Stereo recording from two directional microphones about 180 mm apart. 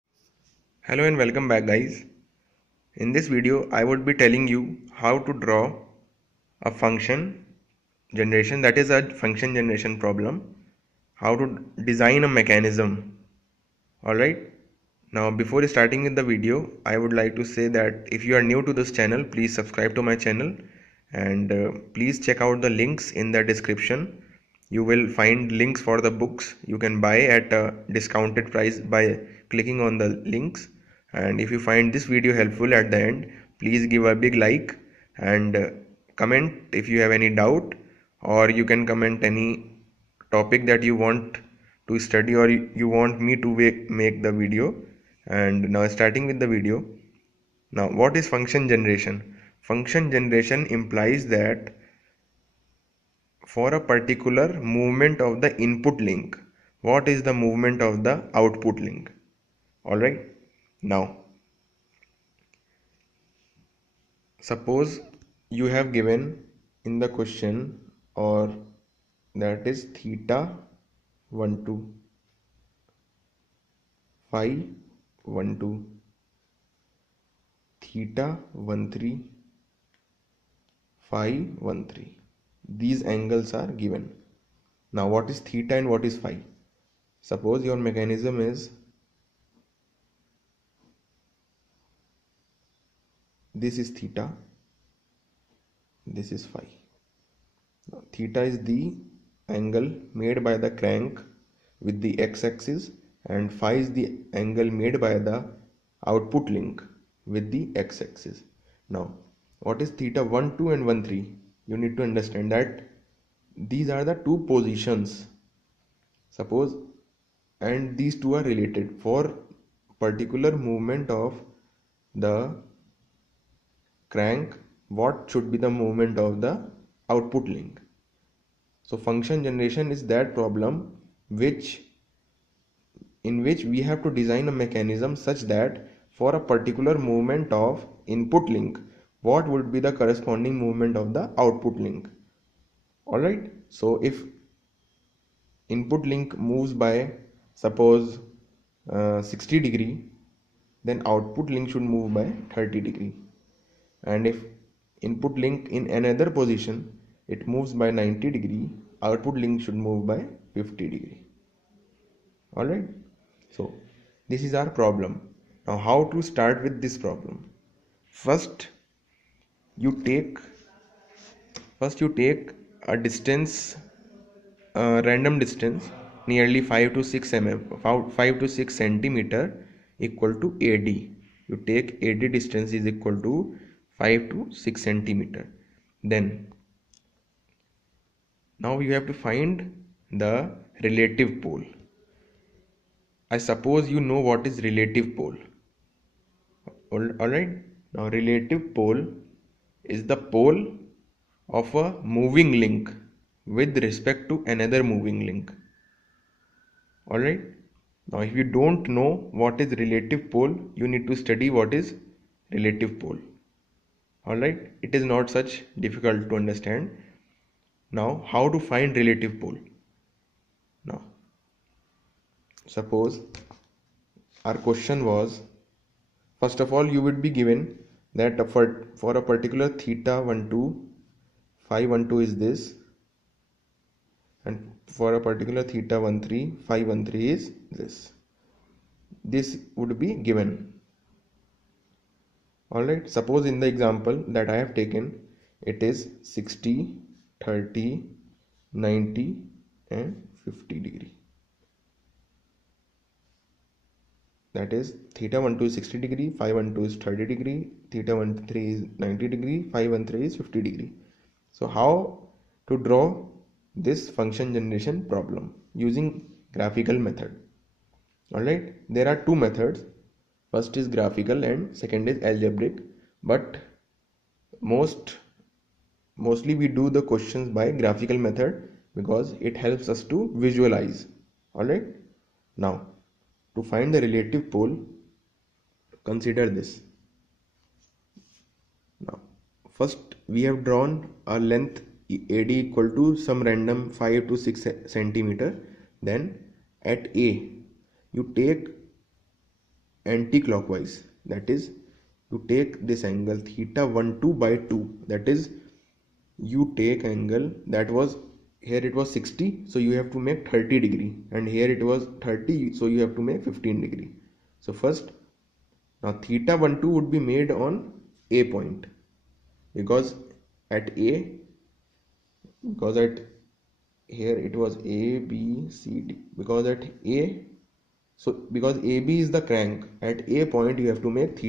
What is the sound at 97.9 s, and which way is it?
A man's voice, 10° right (ahead or behind).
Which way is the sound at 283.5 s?
15° right (ahead or behind).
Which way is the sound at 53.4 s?
5° left (ahead or behind).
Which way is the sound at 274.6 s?
10° right (ahead or behind).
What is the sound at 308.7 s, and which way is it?
A man's voice, 25° right (ahead or behind).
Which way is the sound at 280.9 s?
20° right (ahead or behind).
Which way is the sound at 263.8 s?
20° right (ahead or behind).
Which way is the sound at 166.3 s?
5° right (ahead or behind).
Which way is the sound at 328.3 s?
15° right (ahead or behind).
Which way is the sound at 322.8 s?
20° right (ahead or behind).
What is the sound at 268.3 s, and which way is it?
Speech, 10° right (ahead or behind).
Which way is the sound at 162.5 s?
15° right (ahead or behind).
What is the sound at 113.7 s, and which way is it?
A man's voice, 15° right (ahead or behind).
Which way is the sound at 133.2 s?
15° right (ahead or behind).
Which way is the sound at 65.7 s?
45° right (ahead or behind).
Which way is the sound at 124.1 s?
15° right (ahead or behind).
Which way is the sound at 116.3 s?
15° right (ahead or behind).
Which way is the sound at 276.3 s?
5° right (ahead or behind).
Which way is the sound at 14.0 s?
5° left (ahead or behind).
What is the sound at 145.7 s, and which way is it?
A man's voice, 15° right (ahead or behind).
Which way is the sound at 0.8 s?
5° right (ahead or behind).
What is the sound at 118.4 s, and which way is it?
Speech, 15° right (ahead or behind).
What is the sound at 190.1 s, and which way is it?
Speech, 5° left (ahead or behind).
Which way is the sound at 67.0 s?
15° right (ahead or behind).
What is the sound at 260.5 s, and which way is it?
Speech, 10° right (ahead or behind).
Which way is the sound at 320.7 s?
20° right (ahead or behind).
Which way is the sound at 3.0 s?
5° left (ahead or behind).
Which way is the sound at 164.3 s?
15° right (ahead or behind).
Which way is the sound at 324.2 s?
25° right (ahead or behind).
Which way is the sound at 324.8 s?
15° right (ahead or behind).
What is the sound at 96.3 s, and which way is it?
A man's voice, 15° right (ahead or behind).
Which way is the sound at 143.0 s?
15° right (ahead or behind).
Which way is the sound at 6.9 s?
10° left (ahead or behind).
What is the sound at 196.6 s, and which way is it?
Speech, centre (ahead or behind).